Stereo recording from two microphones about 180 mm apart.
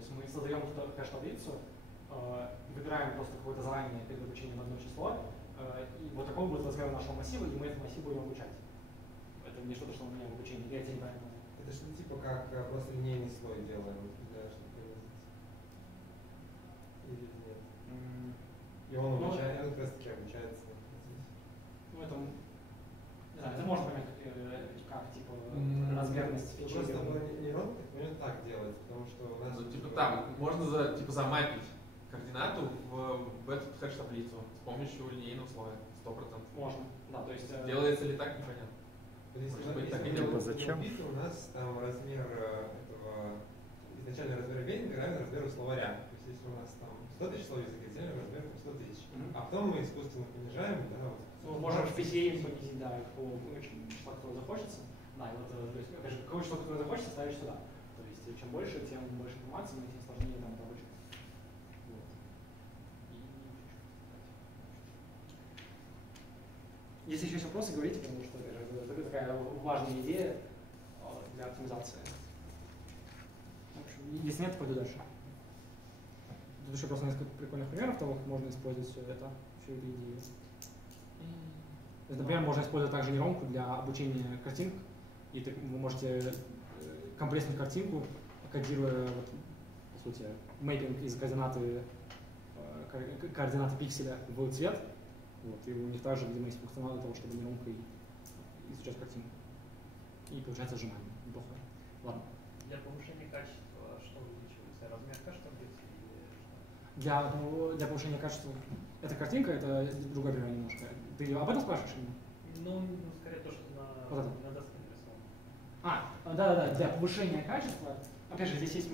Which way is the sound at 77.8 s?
20° right (ahead or behind).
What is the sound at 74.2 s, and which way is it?
Speech, 15° right (ahead or behind).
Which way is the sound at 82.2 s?
20° right (ahead or behind).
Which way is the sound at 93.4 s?
20° right (ahead or behind).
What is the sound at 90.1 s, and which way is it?
Speech, 20° right (ahead or behind).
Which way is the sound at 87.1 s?
20° right (ahead or behind).